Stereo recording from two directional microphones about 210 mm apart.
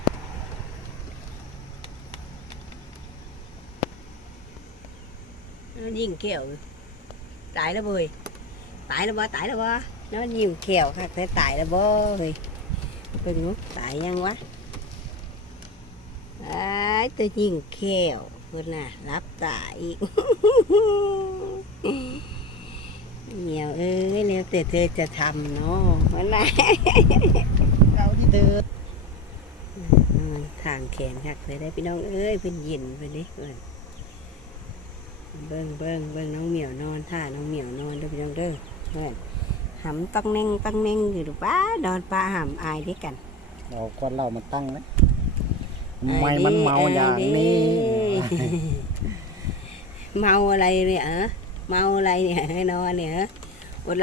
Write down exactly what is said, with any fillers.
ยิงเกี่ยวตายแล้วเว้ยตายแล้วบ่ตายแล้วบ่nó nhiều kèoค่ะแต่ตายแล้วบ่เฮ้ยเป็นงุตายยังวะไอ้ตัวยิงแก้วคนน่ะรับตาอีกเหนียวเอ้ยแล้วแต่เธอจะทำเนาะคนน่ะเราที่เธอทางแขนหักเลยได้พี่น้องเอ้ยเป็นเย็นไปดิเบิ้งเบิ้งเบิ้งน้องเหมียวนอนท่าน้องเหมียวนอนด้วยพี่น้องเด้อเบิ้งหำตั้งเน่งตั้งเน่งอยู่ดูป้านอนปลาหำอายด้วยกันเราคนเรามันตั้งนะไม่มันเมาอย่างนี้เมาอะไรเนี่ยเออเมาอะไรเนี่ยให้นอนเนี่ย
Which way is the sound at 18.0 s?
25° left (ahead or behind).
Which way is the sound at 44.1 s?
25° right (ahead or behind).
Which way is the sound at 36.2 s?
35° left (ahead or behind).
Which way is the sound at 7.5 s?
55° left (ahead or behind).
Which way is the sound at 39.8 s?
15° left (ahead or behind).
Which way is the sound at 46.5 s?
15° right (ahead or behind).